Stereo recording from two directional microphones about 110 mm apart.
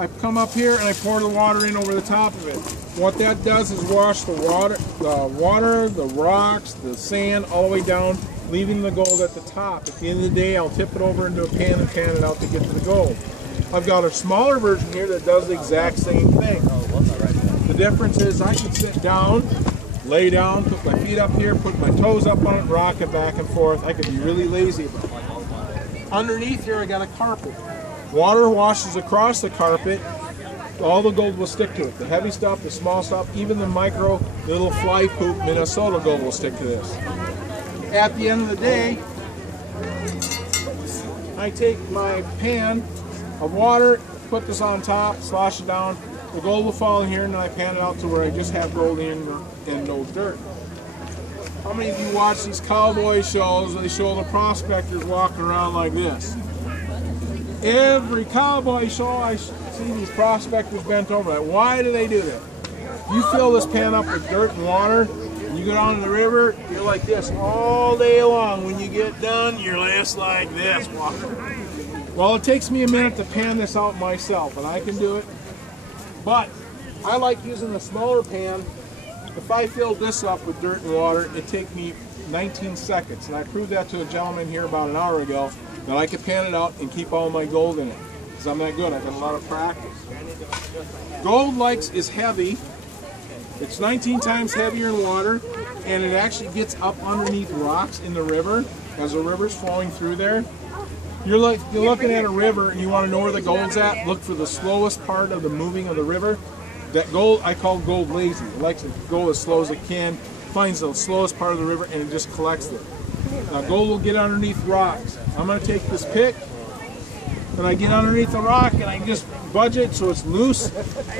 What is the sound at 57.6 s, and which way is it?
Speech, 50° left (ahead or behind).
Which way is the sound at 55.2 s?
45° left (ahead or behind).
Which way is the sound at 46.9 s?
55° left (ahead or behind).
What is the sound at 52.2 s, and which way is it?
Speech, 60° left (ahead or behind).